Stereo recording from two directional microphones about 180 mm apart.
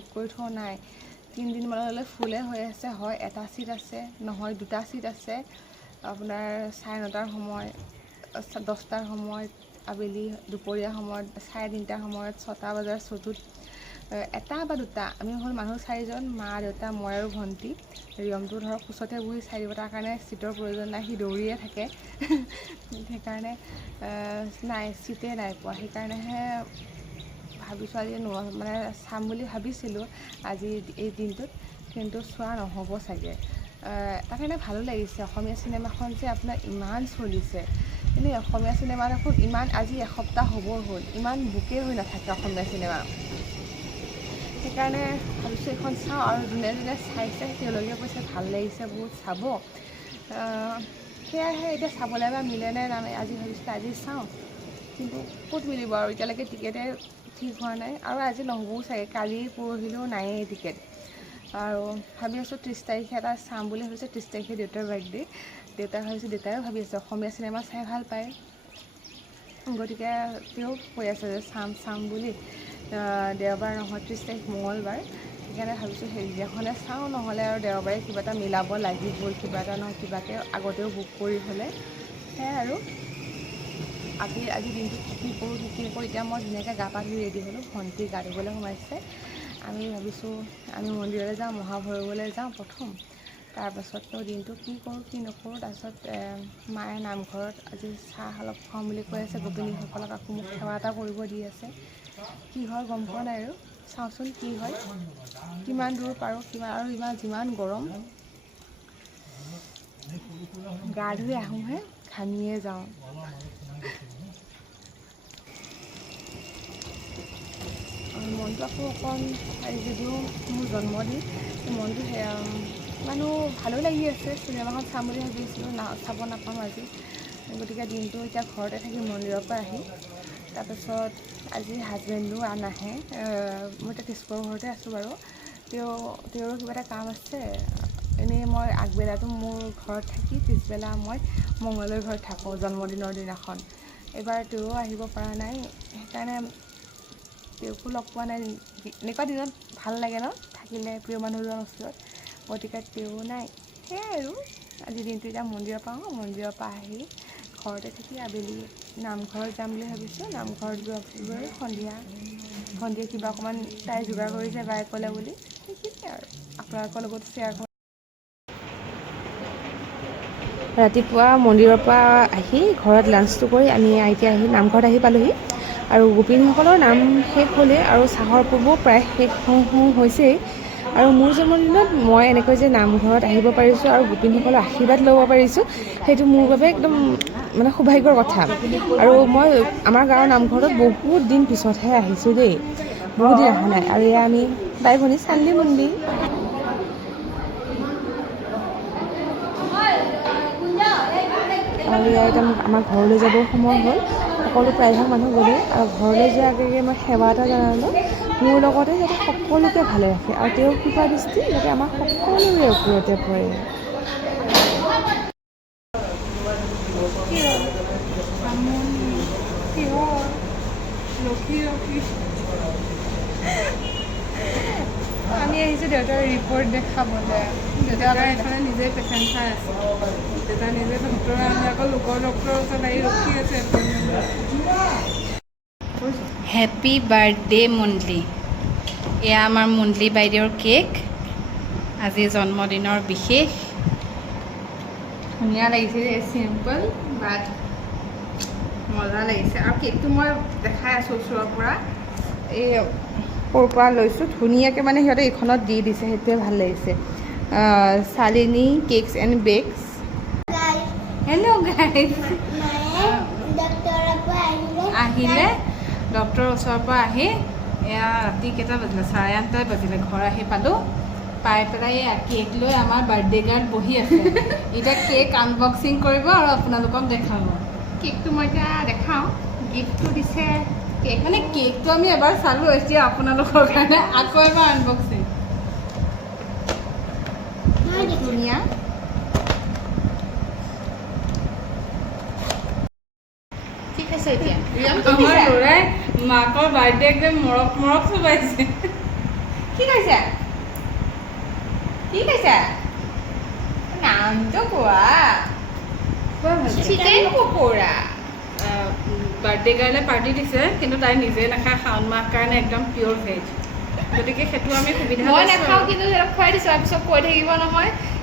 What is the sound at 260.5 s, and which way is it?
Child singing, 15° right (ahead or behind).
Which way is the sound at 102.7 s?
5° left (ahead or behind).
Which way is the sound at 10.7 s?
5° left (ahead or behind).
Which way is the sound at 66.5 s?
Centre (ahead or behind).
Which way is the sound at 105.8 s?
Centre (ahead or behind).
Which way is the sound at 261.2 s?
10° left (ahead or behind).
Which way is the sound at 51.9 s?
5° left (ahead or behind).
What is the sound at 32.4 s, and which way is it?
Speech, centre (ahead or behind).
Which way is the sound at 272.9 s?
30° left (ahead or behind).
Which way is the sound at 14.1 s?
5° left (ahead or behind).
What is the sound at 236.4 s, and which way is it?
A woman's voice, centre (ahead or behind).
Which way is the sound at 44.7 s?
5° left (ahead or behind).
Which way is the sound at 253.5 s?
10° right (ahead or behind).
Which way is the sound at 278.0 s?
5° left (ahead or behind).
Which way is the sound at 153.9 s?
5° left (ahead or behind).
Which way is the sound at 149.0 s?
5° left (ahead or behind).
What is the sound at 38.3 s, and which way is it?
Speech, centre (ahead or behind).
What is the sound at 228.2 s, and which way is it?
Speech, 10° right (ahead or behind).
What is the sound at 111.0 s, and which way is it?
Speech, 5° left (ahead or behind).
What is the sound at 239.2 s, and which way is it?
A woman's voice, centre (ahead or behind).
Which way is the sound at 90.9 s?
Centre (ahead or behind).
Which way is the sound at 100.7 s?
Centre (ahead or behind).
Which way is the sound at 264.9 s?
Centre (ahead or behind).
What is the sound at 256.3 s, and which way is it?
A woman's voice, 15° left (ahead or behind).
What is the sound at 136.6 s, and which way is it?
Speech, 10° left (ahead or behind).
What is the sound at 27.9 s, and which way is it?
Speech, 5° left (ahead or behind).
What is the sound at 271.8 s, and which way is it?
A woman's voice, 25° left (ahead or behind).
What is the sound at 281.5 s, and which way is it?
A woman's voice, 20° left (ahead or behind).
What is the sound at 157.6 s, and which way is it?
Speech, 30° left (ahead or behind).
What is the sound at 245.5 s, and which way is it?
A woman's voice, centre (ahead or behind).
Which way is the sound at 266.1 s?
5° left (ahead or behind).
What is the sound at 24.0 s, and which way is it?
Speech, centre (ahead or behind).